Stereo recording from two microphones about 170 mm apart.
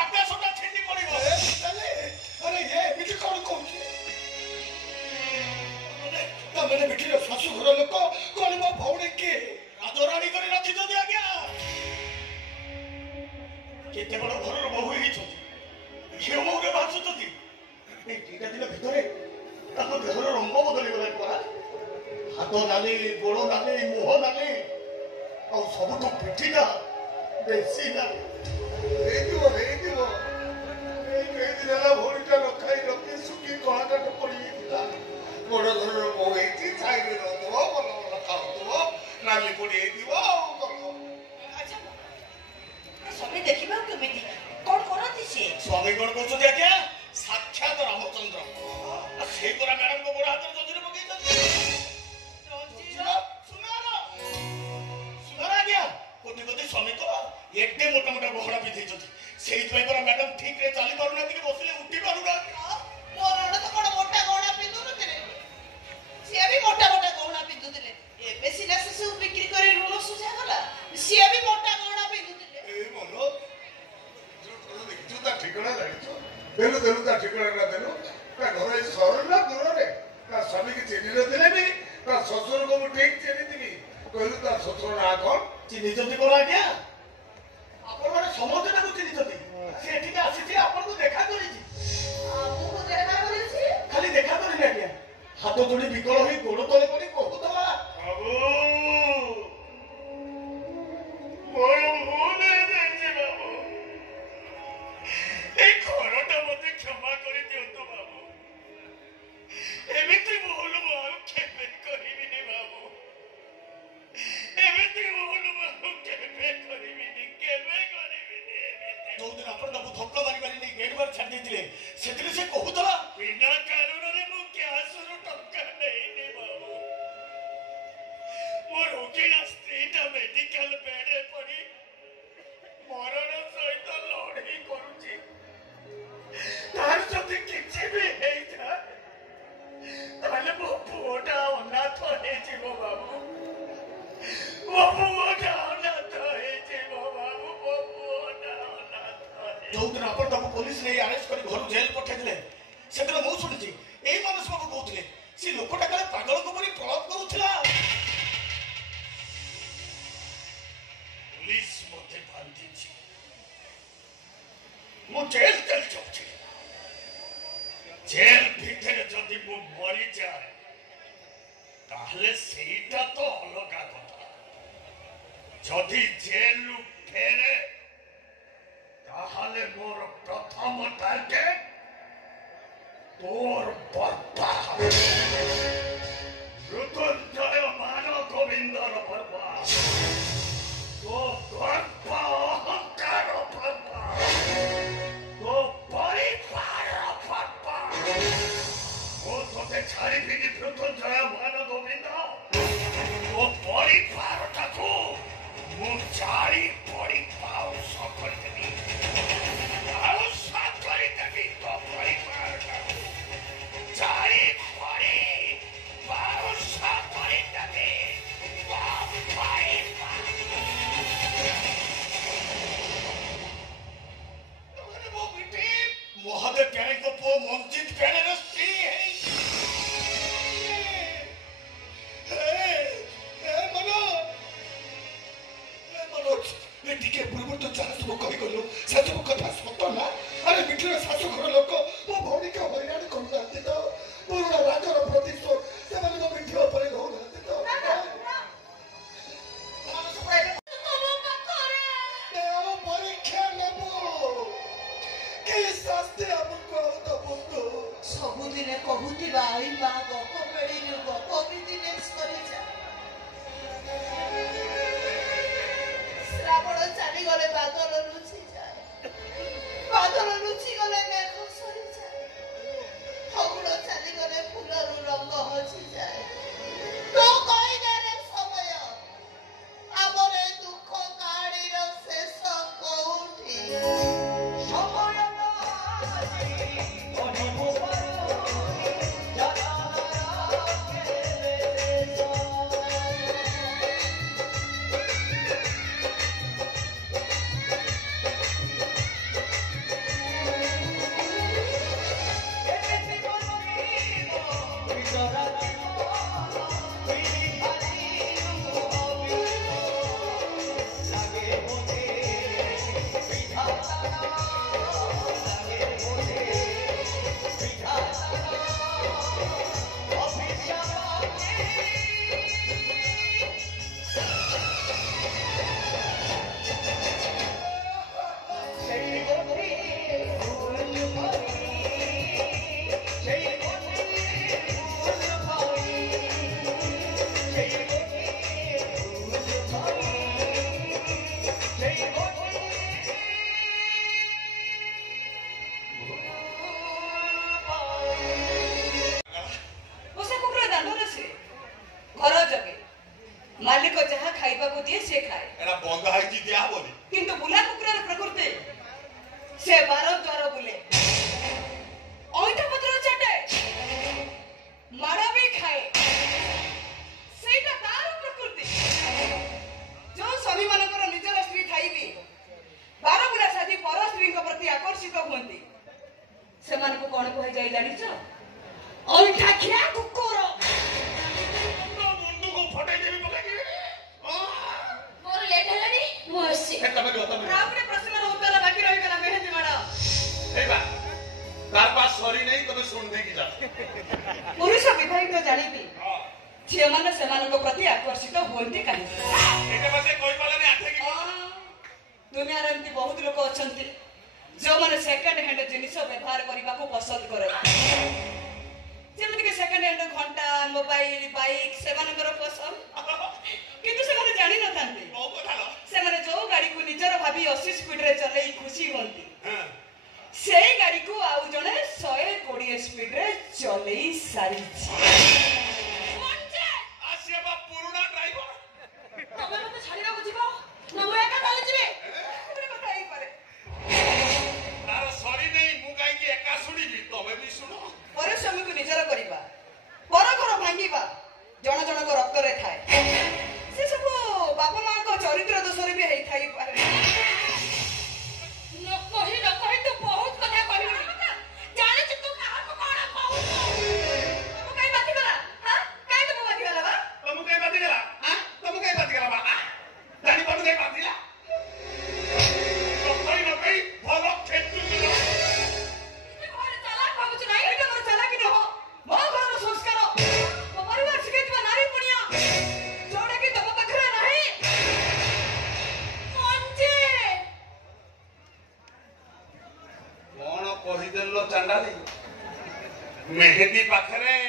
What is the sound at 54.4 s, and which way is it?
Music, 15° left (ahead or behind).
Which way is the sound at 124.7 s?
20° left (ahead or behind).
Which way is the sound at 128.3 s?
20° left (ahead or behind).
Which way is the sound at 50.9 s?
20° left (ahead or behind).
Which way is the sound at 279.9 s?
20° left (ahead or behind).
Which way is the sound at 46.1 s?
20° left (ahead or behind).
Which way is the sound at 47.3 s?
20° left (ahead or behind).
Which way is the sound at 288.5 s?
20° left (ahead or behind).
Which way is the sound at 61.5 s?
20° left (ahead or behind).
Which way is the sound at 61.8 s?
20° left (ahead or behind).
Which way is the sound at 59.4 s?
20° left (ahead or behind).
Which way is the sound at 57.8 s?
20° left (ahead or behind).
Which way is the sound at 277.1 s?
20° left (ahead or behind).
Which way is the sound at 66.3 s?
20° left (ahead or behind).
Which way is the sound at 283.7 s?
20° left (ahead or behind).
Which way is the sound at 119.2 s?
15° left (ahead or behind).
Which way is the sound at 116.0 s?
15° left (ahead or behind).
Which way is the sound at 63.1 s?
20° left (ahead or behind).